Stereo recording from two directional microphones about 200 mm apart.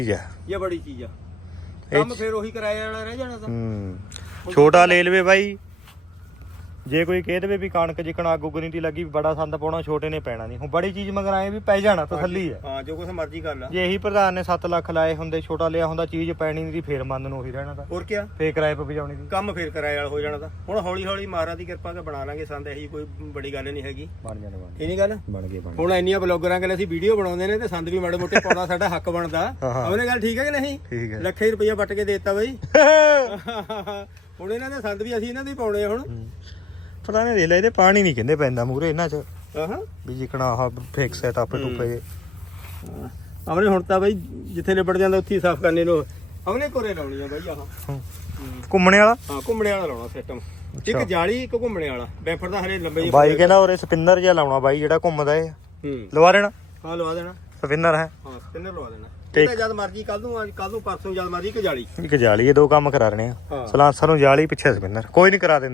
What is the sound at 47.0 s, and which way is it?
Speech, 15° left (ahead or behind).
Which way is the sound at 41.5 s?
Centre (ahead or behind).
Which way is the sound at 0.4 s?
5° left (ahead or behind).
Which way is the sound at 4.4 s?
Centre (ahead or behind).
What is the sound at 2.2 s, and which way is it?
Speech, centre (ahead or behind).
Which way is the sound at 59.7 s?
20° right (ahead or behind).